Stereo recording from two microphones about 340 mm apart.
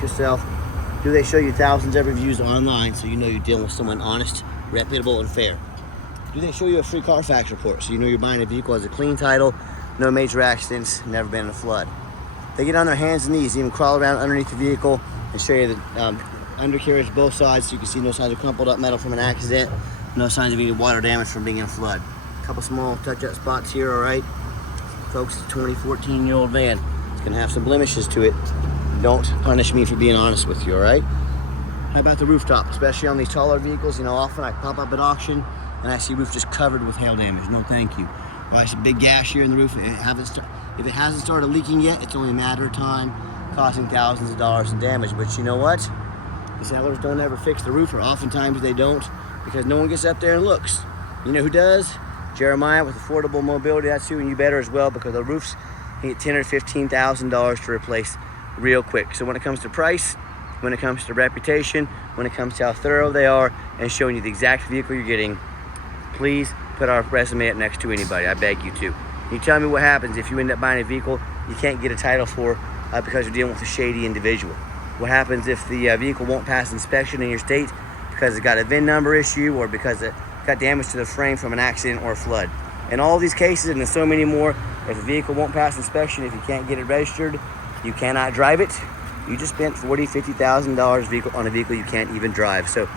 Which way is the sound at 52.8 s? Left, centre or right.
Left.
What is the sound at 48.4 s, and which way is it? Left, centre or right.
Speech, left.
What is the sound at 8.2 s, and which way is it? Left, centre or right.
Speech, centre.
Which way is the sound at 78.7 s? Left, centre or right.
Centre.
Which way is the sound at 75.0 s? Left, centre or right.
Centre.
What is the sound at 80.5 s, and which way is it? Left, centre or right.
Speech, centre.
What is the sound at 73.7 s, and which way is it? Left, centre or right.
Speech, left.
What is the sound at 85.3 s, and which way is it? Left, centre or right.
Speech, centre.